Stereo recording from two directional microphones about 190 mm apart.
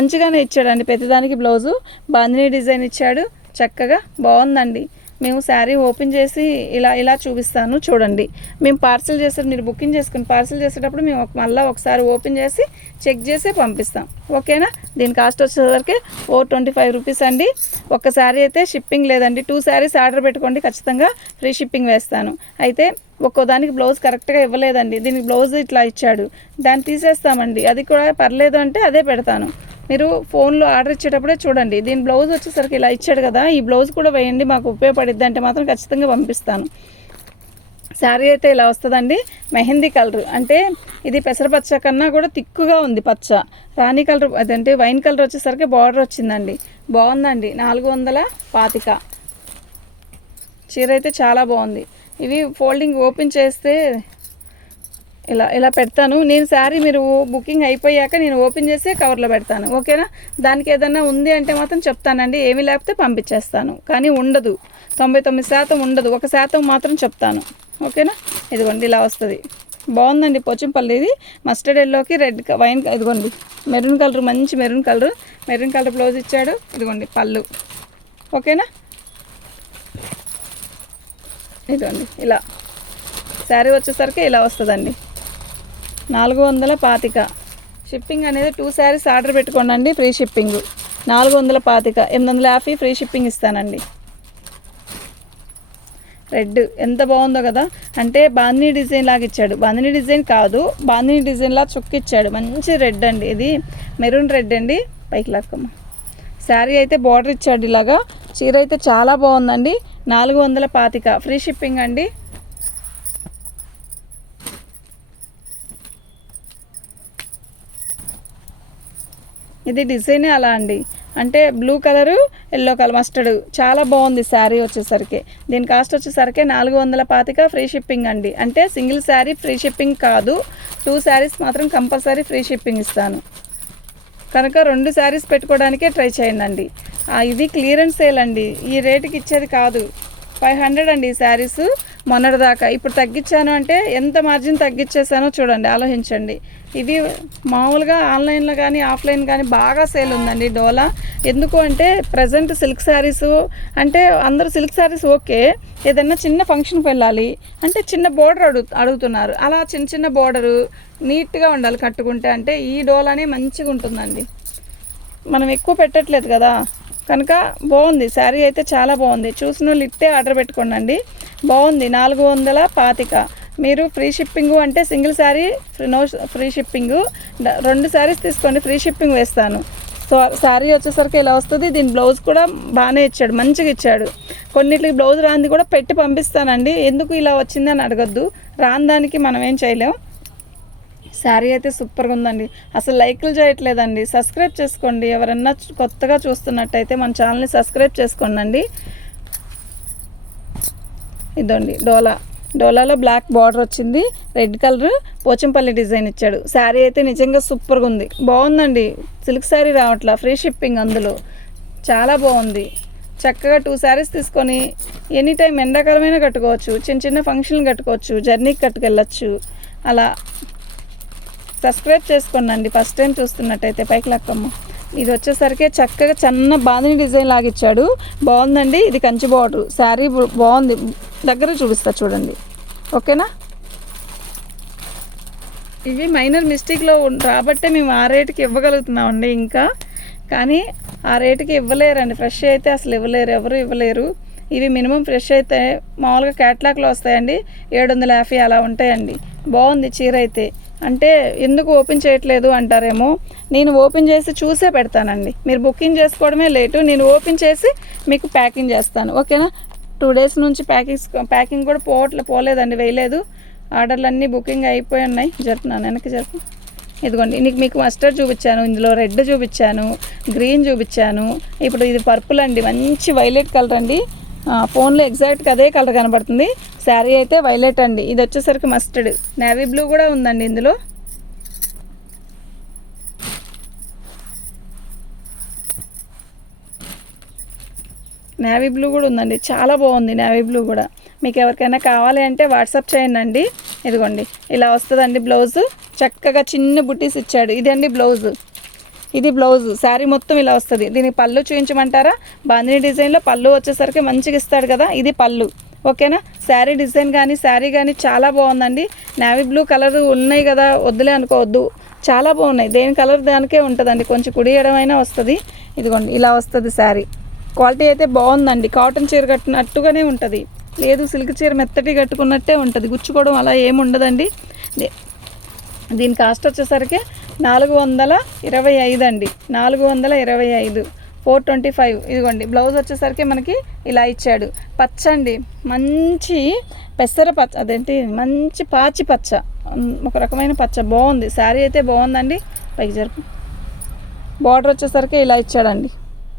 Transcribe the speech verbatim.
మంచిగానే ఇచ్చాడండి. పెద్దదానికి blouse bandhani design ఇచ్చాడు, చక్కగా బాగుందండి. మేము శారీ ఓపెన్ చేసి ఇలా ఇలా చూపిస్తాను చూడండి. మేము పార్సల్ చేసే మీరు బుకింగ్ చేసుకుని పార్సల్ చేసేటప్పుడు మేము మళ్ళీ ఒకసారి ఓపెన్ చేసి చెక్ చేసి పంపిస్తాం, ఓకేనా. దీని కాస్ట్ వచ్చేసరికి ఫోర్ ట్వంటీ ఫైవ్ రూపీస్ అండి. ఒక శారీ అయితే షిప్పింగ్ లేదండి. టూ శారీస్ ఆర్డర్ పెట్టుకోండి, ఖచ్చితంగా ఫ్రీ షిప్పింగ్ వేస్తాను. అయితే ఒక్కో దానికి బ్లౌజ్ కరెక్ట్గా ఇవ్వలేదండి. దీనికి బ్లౌజ్ ఇట్లా ఇచ్చాడు, దాన్ని తీసేస్తామండి. అది కూడా పర్లేదు అంటే అదే పెడతాను. మీరు ఫోన్లో ఆర్డర్ ఇచ్చేటప్పుడే చూడండి. దీని బ్లౌజ్ వచ్చేసరికి ఇలా ఇచ్చాడు కదా, ఈ బ్లౌజ్ కూడా వేయండి, మాకు ఉపయోగపడిద్ది అంటే మాత్రం ఖచ్చితంగా పంపిస్తాను. శారీ అయితే ఇలా వస్తుందండి. మెహందీ కలర్ అంటే ఇది పెసరపచ్చ కన్నా కూడా తిక్కుగా ఉంది పచ్చ. రాణి కలర్ అదంటే వైన్ కలర్ వచ్చేసరికి బార్డర్ వచ్చిందండి, బాగుందండి. నాలుగు వందల పాతిక చీర అయితే చాలా బాగుంది. ఇవి ఫోల్డింగ్ ఓపెన్ చేస్తే ఇలా ఇలా పెడతాను నేను. శారీ మీరు బుకింగ్ అయిపోయాక నేను ఓపెన్ చేసి కవర్లో పెడతాను, ఓకేనా. దానికి ఏదన్నా ఉంది అంటే మాత్రం చెప్తానండి, ఏమీ లేకపోతే పంపించేస్తాను. కానీ ఉండదు, తొంభై తొమ్మిది శాతం ఉండదు, ఒక శాతం మాత్రం చెప్తాను, ఓకేనా. ఇదిగోండి ఇలా వస్తుంది, బాగుందండి. పోచంపల్లి ఇది మస్టర్డ్ ఎల్లోకి రెడ్ వైన్, ఇదిగోండి మెరూన్ కలర్, మంచి maroon colour. Maroon colour blouse ఇచ్చాడు, ఇదిగోండి పళ్ళు, ఓకేనా. ఇదిగోండి ఇలా శారీ వచ్చేసరికి ఇలా వస్తుందండి. నాలుగు వందల పాతిక షిప్పింగ్ అనేది టూ శారీస్ ఆర్డర్ పెట్టుకోండి, ఫ్రీ షిప్పింగ్. నాలుగు వందల పాతిక ఎనిమిది వందల యాభై ఫ్రీ షిప్పింగ్ ఇస్తానండి. రెడ్ ఎంత బాగుందో కదా, అంటే బాందినీ డిజైన్ లాగా ఇచ్చాడు. బాందినీ డిజైన్ కాదు, బాందినీ డిజైన్ లాగా చుక్క ఇచ్చాడు. మంచి రెడ్ అండి, ఇది మెరూన్ రెడ్ అండి. పైకి లాక్కమ్మ. శారీ అయితే బార్డర్ ఇచ్చాడు ఇలాగా. చీర అయితే చాలా బాగుందండి. నాలుగు వందల పాతిక ఫ్రీ షిప్పింగ్ అండి. ఇది డిజైనే అలా అండి, అంటే blue colour yellow colour mustard, చాలా బాగుంది శారీ వచ్చేసరికి. దీని కాస్ట్ వచ్చేసరికి నాలుగు వందల పాతిక ఫ్రీ షిప్పింగ్ అండి. అంటే సింగిల్ శారీ ఫ్రీ షిప్పింగ్ కాదు, టూ శారీస్ మాత్రం కంపల్సరీ ఫ్రీ షిప్పింగ్ ఇస్తాను. కనుక రెండు శారీస్ పెట్టుకోవడానికే ట్రై చేయండి అండి. ఇది క్లియరెన్స్ సేల్ అండి, ఈ రేటుకి ఇచ్చేది కాదు. ఫైవ్ హండ్రెడ్ అండి ఈ శారీస్ మొన్నటిదాకా. ఇప్పుడు తగ్గించాను అంటే ఎంత మార్జిన్ తగ్గించేసానో చూడండి, ఆలోచించండి. ఇది మామూలుగా ఆన్లైన్లో కానీ ఆఫ్లైన్ కానీ బాగా సేల్ ఉందండి డోలా. ఎందుకు అంటే ప్రజెంట్ సిల్క్ శారీసు అంటే అందరూ సిల్క్ శారీస్ ఓకే, ఏదన్నా చిన్న ఫంక్షన్కి వెళ్ళాలి అంటే చిన్న బోర్డర్ అడుగు అడుగుతున్నారు అలా చిన్న చిన్న బోర్డరు నీట్గా ఉండాలి కట్టుకుంటే. అంటే ఈ డోలానే మంచిగా ఉంటుందండి. మనం ఎక్కువ పెట్టట్లేదు కదా, కనుక బాగుంది శారీ అయితే చాలా బాగుంది. చూసిన వాళ్ళు ఇట్టే ఆర్డర్ పెట్టుకోండి, బాగుంది. నాలుగు వందల పాతిక మీరు ఫ్రీ షిప్పింగు అంటే single sari free no free shipping, రెండు శారీస్ తీసుకోండి ఫ్రీ షిప్పింగ్ వేస్తాను. సో శారీ వచ్చేసరికి ఇలా వస్తుంది. దీని బ్లౌజ్ కూడా బాగానే ఇచ్చాడు, మంచిగా ఇచ్చాడు. కొన్నిటికి బ్లౌజ్ రాంది కూడా పెట్టి పంపిస్తానండి. ఎందుకు ఇలా వచ్చిందని అడగద్దు, రాని దానికి మనం ఏం చేయలేం. శారీ అయితే సూపర్గా ఉందండి. అసలు లైక్లు చేయట్లేదండి. సబ్స్క్రైబ్ చేసుకోండి. ఎవరన్నా కొత్తగా చూస్తున్నట్టయితే మన ఛానల్ని సబ్స్క్రైబ్ చేసుకోండి. ఇదండి డోలా డోలాలో బ్లాక్ బార్డర్ వచ్చింది, రెడ్ కలర్ పోచంపల్లి డిజైన్ ఇచ్చాడు. శారీ అయితే నిజంగా సూపర్గా ఉంది, బాగుందండి. సిల్క్ శారీ రావట్లా, ఫ్రీ షిప్పింగ్, అందులో చాలా బాగుంది. చక్కగా టూ శారీస్ తీసుకొని ఎనీ టైం ఎండాకాలమైనా కట్టుకోవచ్చు, చిన్న చిన్న ఫంక్షన్లు కట్టుకోవచ్చు, జర్నీకి కట్టుకెళ్ళచ్చు. అలా సబ్స్క్రైబ్ చేసుకోండి. ఫస్ట్ టైం చూస్తున్నట్టయితే పైకి లక్కమ్మ. ఇది వచ్చేసరికి చక్కగా చిన్న బాందిని డిజైన్ లాగిచ్చాడు, బాగుందండి. ఇది కంచి బార్డర్, శారీ బాగుంది, దగ్గర చూపిస్తా చూడండి, ఓకేనా. ఇవి మైనర్ మిస్టేక్లో రాబట్టే మేము ఆ రేటుకి ఇవ్వగలుగుతున్నామండి. ఇంకా కానీ ఆ రేటుకి ఇవ్వలేరండి, ఫ్రెష్ అయితే అసలు ఇవ్వలేరు, ఎవరు ఇవ్వలేరు. ఇవి మినిమం ఫ్రెష్ అయితే మామూలుగా క్యాట్లాగ్లో వస్తాయండి, ఏడు వందల యాభై అలా ఉంటాయండి. బాగుంది చీర అయితే. అంటే ఎందుకు ఓపెన్ చేయట్లేదు అంటారేమో, నేను ఓపెన్ చేసి చూసే పెడతానండి. మీరు బుకింగ్ చేసుకోవడమే లేటు, నేను ఓపెన్ చేసి మీకు ప్యాకింగ్ చేస్తాను, ఓకేనా. టూ డేస్ నుంచి ప్యాకింగ్ ప్యాకింగ్ కూడా పోవట్లే పోలేదండి, వేయలేదు. ఆర్డర్లు అన్నీ బుకింగ్ అయిపోయి ఉన్నాయి. జరుపున్నాను వెనక్కి జరుపు. ఇదిగోండి, నీకు మీకు మస్టర్డ్ చూపించాను, ఇందులో రెడ్ చూపించాను, గ్రీన్ చూపించాను. ఇప్పుడు ఇది పర్పుల్ అండి, మంచి వైలెట్ కలర్ అండి. ఫోన్లో ఎగ్జాక్ట్గా అదే కలర్ కనబడుతుంది. శారీ అయితే వైలెట్ అండి. ఇది వచ్చేసరికి మస్టర్డ్, నేవీ బ్లూ కూడా ఉందండి ఇందులో. నేవీ బ్లూ కూడా ఉందండి, చాలా బాగుంది నేవీ బ్లూ కూడా. మీకు ఎవరికైనా కావాలి అంటే వాట్సాప్ చేయండి అండి. ఇదిగోండి ఇలా వస్తుందండి బ్లౌజు, చక్కగా చిన్న బుట్టీస్ ఇచ్చాడు. ఇదండి బ్లౌజు, ఇది బ్లౌజు. శారీ మొత్తం ఇలా వస్తుంది. దీనికి పళ్ళు చూపించమంటారా? బాందిని డిజైన్లో పళ్ళు వచ్చేసరికి మంచిగా ఇస్తాడు కదా, ఇది పళ్ళు, ఓకేనా. శారీ డిజైన్ కానీ శారీ కానీ చాలా బాగుందండి. నేవీ బ్లూ కలర్ ఉన్నాయి కదా, వద్దులే అనుకోవద్దు, చాలా బాగున్నాయి. దేని కలర్ దానికే ఉంటుందండి, కొంచెం కుడి ఎడమైనా వస్తుంది. ఇదిగోండి ఇలా వస్తుంది శారీ. క్వాలిటీ అయితే బాగుందండి, కాటన్ చీర కట్టినట్టుగానే ఉంటుంది, లేదు సిల్క్ చీర మెత్తటి కట్టుకున్నట్టే ఉంటుంది, గుచ్చుకోవడం అలా ఏమి ఉండదండి. దీని కాస్ట్ వచ్చేసరికి నాలుగు వందల ఇరవై ఐదు అండి, నాలుగు వందల ఇరవై ఐదు ఫోర్ ట్వంటీ ఫైవ్. ఇదిగోండి బ్లౌజ్ వచ్చేసరికి మనకి ఇలా ఇచ్చాడు. పచ్చ అండి, మంచి పెసర పచ్చ, అదేంటి మంచి పాచి పచ్చ, ఒక రకమైన పచ్చ, బాగుంది. శారీ అయితే బాగుందండి. పైకి జరుపు. బార్డర్ వచ్చేసరికి ఇలా ఇచ్చాడండి.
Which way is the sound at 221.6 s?
40° left (ahead or behind).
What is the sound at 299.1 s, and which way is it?
Speech, 25° left (ahead or behind).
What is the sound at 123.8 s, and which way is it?
Speech, 30° left (ahead or behind).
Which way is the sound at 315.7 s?
30° left (ahead or behind).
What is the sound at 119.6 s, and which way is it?
Speech, 40° left (ahead or behind).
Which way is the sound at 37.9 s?
45° left (ahead or behind).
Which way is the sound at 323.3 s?
35° left (ahead or behind).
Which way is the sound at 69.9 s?
40° left (ahead or behind).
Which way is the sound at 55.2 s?
45° left (ahead or behind).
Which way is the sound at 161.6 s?
55° left (ahead or behind).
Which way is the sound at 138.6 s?
40° left (ahead or behind).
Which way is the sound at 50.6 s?
45° left (ahead or behind).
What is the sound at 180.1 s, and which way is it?
Speech, 30° left (ahead or behind).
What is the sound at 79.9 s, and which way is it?
Clip-clop, 55° left (ahead or behind).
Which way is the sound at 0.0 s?
35° left (ahead or behind).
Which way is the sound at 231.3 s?
30° left (ahead or behind).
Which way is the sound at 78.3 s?
35° left (ahead or behind).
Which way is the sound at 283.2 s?
25° left (ahead or behind).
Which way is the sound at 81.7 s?
50° left (ahead or behind).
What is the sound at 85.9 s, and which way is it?
Speech, 35° left (ahead or behind).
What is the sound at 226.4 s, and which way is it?
Speech, 30° left (ahead or behind).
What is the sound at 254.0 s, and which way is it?
Speech, 30° left (ahead or behind).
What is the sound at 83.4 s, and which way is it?
Speech, 45° left (ahead or behind).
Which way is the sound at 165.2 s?
35° left (ahead or behind).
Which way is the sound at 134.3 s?
45° left (ahead or behind).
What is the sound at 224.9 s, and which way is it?
Speech, 40° left (ahead or behind).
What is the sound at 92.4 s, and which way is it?
Speech, 30° left (ahead or behind).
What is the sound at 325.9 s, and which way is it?
Speech, 40° left (ahead or behind).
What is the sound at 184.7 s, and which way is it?
A woman's voice, 40° left (ahead or behind).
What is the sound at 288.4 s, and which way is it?
Speech, 45° left (ahead or behind).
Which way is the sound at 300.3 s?
40° left (ahead or behind).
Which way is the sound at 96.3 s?
45° left (ahead or behind).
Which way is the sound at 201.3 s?
40° left (ahead or behind).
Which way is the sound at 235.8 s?
55° left (ahead or behind).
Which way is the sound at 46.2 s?
45° left (ahead or behind).